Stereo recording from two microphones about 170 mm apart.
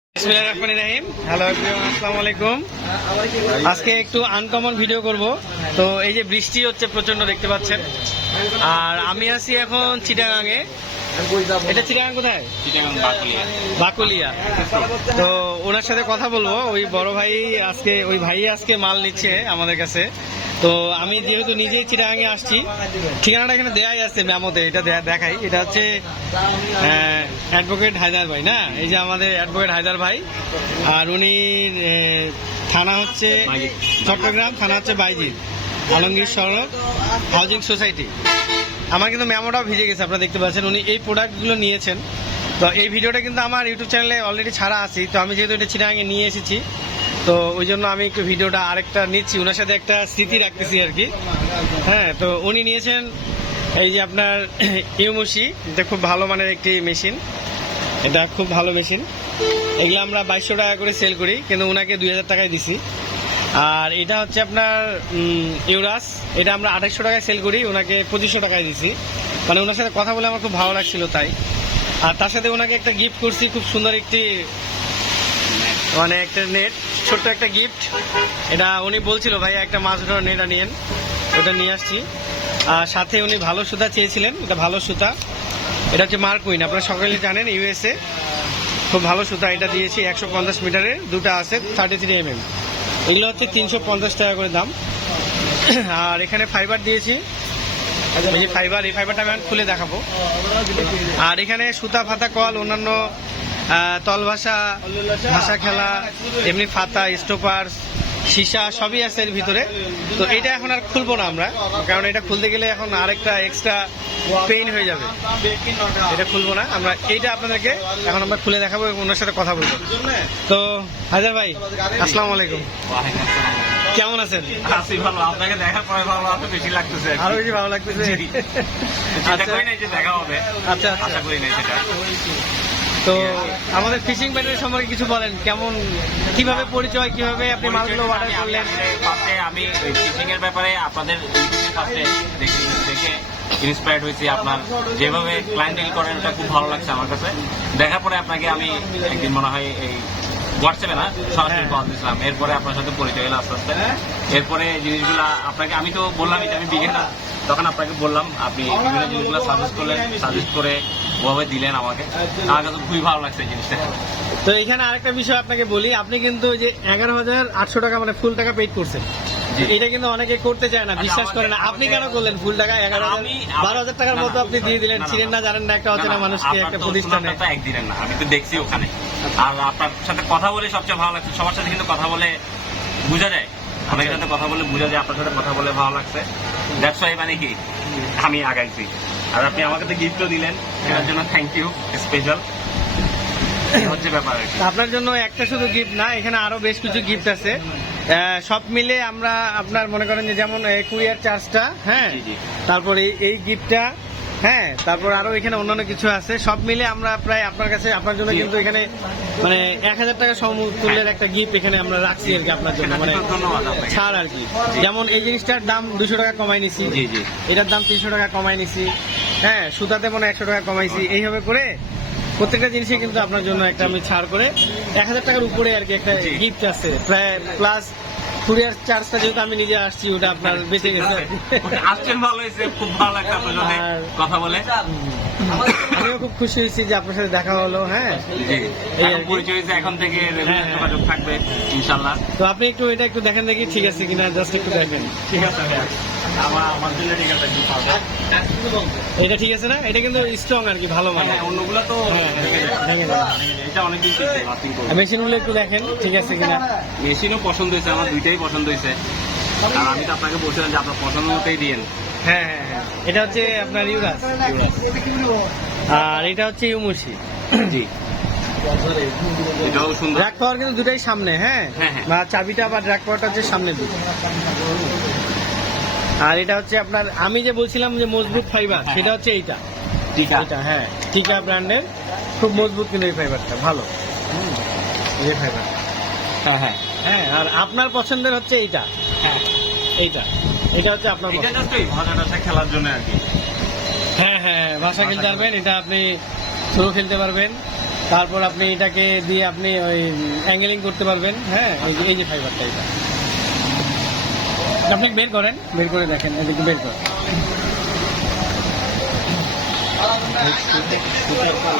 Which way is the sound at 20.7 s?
30° right (ahead or behind).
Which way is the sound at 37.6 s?
25° right (ahead or behind).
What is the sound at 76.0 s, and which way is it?
Speech, 15° right (ahead or behind).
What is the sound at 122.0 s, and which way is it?
Speech, 20° right (ahead or behind).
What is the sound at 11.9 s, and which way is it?
Speech, 55° right (ahead or behind).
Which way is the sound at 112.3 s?
20° right (ahead or behind).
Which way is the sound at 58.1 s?
45° right (ahead or behind).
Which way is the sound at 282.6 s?
15° right (ahead or behind).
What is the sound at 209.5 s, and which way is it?
A man's voice, 35° right (ahead or behind).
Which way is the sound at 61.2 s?
20° right (ahead or behind).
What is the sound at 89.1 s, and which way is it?
Speech, 10° right (ahead or behind).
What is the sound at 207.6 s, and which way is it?
A man's voice, 20° right (ahead or behind).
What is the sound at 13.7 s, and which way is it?
Speech, 40° right (ahead or behind).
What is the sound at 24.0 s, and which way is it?
A man's voice, 35° right (ahead or behind).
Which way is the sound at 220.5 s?
5° right (ahead or behind).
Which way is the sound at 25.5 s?
30° right (ahead or behind).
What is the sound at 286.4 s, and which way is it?
Speech, 20° right (ahead or behind).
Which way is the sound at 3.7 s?
25° right (ahead or behind).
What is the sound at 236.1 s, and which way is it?
Speech, 20° right (ahead or behind).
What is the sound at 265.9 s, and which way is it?
A man's voice, 5° right (ahead or behind).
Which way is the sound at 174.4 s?
30° right (ahead or behind).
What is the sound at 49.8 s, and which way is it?
Speech, 50° right (ahead or behind).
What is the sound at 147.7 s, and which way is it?
A man's voice, centre (ahead or behind).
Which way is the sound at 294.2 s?
40° right (ahead or behind).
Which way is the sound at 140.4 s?
Centre (ahead or behind).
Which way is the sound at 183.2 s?
Centre (ahead or behind).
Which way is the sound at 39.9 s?
30° right (ahead or behind).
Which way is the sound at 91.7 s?
30° right (ahead or behind).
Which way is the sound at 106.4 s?
Centre (ahead or behind).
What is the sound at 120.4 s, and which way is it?
Speech, 35° right (ahead or behind).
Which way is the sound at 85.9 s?
30° right (ahead or behind).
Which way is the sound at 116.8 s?
10° right (ahead or behind).